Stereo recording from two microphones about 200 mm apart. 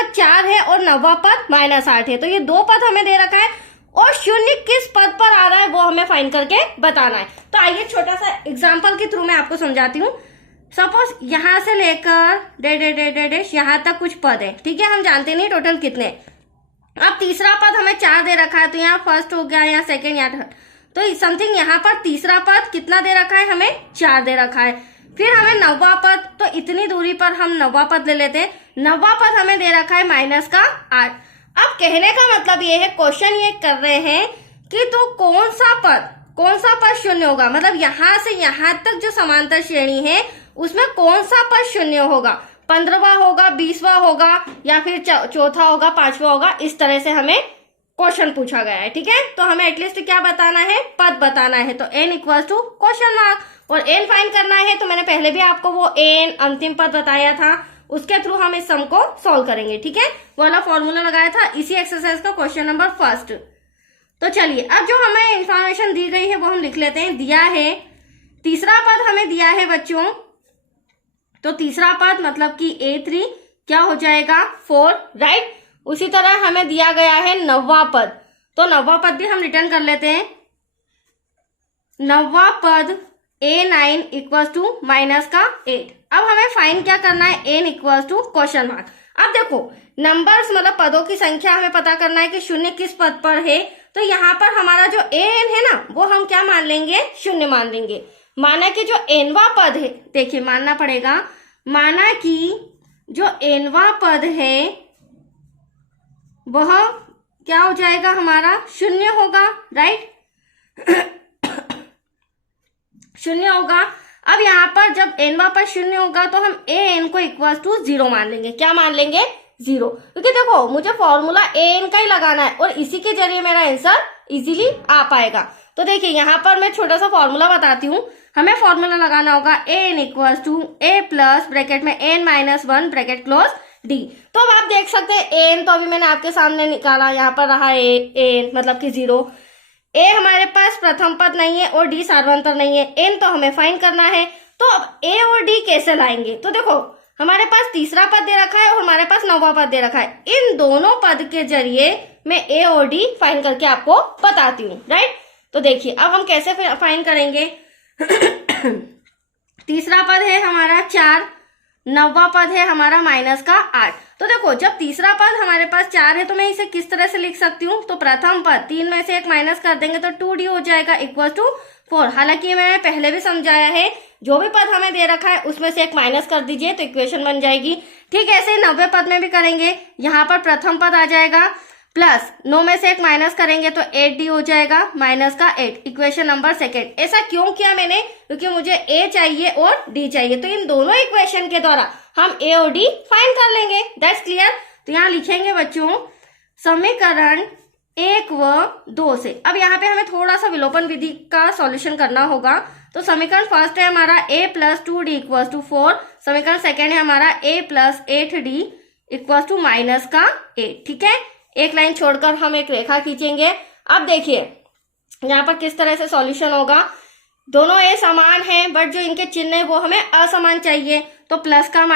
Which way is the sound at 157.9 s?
55° left (ahead or behind).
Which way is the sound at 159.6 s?
55° left (ahead or behind).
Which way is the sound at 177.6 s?
50° left (ahead or behind).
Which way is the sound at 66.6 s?
55° left (ahead or behind).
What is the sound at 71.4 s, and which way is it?
A woman's voice, 55° left (ahead or behind).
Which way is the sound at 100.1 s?
55° left (ahead or behind).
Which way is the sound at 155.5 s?
30° left (ahead or behind).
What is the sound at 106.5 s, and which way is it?
A woman's voice, 55° left (ahead or behind).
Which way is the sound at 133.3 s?
50° left (ahead or behind).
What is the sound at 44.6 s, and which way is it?
A woman's voice, 40° left (ahead or behind).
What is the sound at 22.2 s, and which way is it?
A woman's voice, 50° left (ahead or behind).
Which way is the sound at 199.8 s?
55° left (ahead or behind).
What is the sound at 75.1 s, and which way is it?
A woman's voice, 30° left (ahead or behind).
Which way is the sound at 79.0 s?
50° left (ahead or behind).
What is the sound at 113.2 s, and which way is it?
A woman's voice, 55° left (ahead or behind).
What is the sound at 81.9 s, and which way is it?
A woman's voice, 55° left (ahead or behind).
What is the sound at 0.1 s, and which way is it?
A woman's voice, 40° left (ahead or behind).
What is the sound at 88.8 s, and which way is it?
A woman's voice, 45° left (ahead or behind).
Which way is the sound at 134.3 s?
35° left (ahead or behind).